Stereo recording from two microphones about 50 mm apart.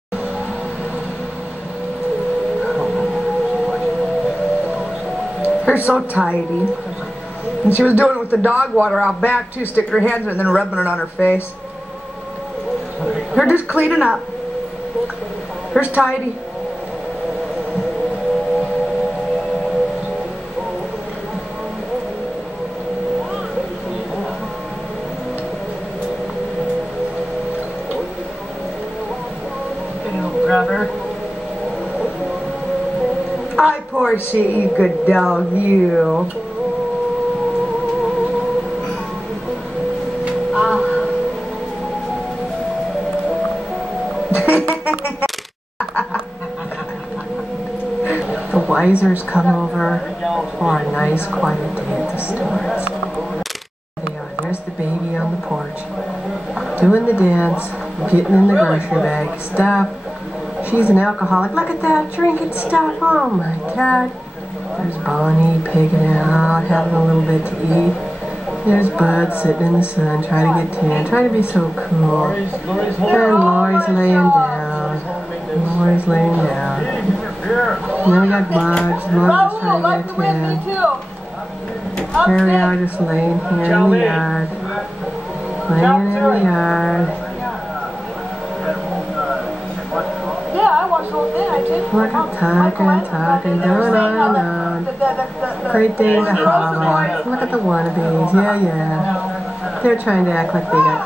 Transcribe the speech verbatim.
They're so tidy. And she was doing it with the dog water out back too, sticking her hands in and then rubbing it on her face. They're just cleaning up. There's tidy. Brother. I appreciate you, good dog, you. Ah. The Wisers come over for a nice quiet day at the stores. There they are. There's the baby on the porch, doing the dance, getting in the grocery bag. Stop. She's an alcoholic. Look at that, drinking stuff. Oh my God. There's Bonnie pigging out, having a little bit to eat. There's Bud sitting in the sun, trying to get tan, trying to be so cool. And Lori's laying down. Lori's laying down. And then we got Mudge. Mudge is trying to get tan. Here we are, just laying here in the yard. Laying in the yard. Look at talking and talking, going on and on. Great day to holler. Look at the wannabes, yeah, yeah. They're trying to act like they got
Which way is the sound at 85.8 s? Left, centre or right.
Centre.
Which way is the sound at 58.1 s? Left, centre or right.
Right.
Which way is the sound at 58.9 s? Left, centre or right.
Centre.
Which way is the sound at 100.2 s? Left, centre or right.
Centre.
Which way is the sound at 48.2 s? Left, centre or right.
Right.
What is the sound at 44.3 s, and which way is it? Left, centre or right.
Music, left.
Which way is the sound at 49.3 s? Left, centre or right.
Centre.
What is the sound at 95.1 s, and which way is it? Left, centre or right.
A woman's voice, right.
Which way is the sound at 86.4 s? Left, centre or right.
Centre.